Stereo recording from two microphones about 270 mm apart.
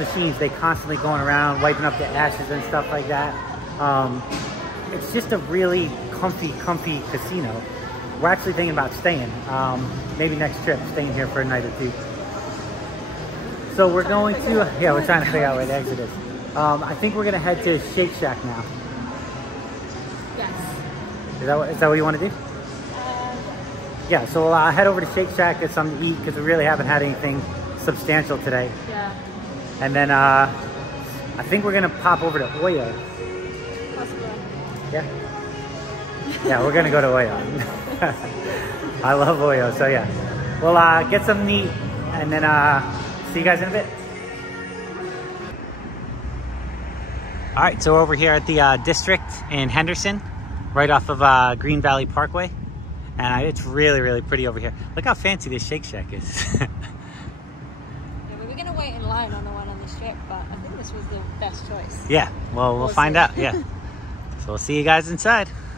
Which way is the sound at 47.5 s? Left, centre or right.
Centre.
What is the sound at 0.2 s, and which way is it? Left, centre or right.
Speech, centre.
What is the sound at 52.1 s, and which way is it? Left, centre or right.
Speech, centre.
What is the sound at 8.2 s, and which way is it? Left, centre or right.
Speech, centre.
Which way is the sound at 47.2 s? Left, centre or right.
Left.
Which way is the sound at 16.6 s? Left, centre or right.
Centre.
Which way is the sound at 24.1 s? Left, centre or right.
Centre.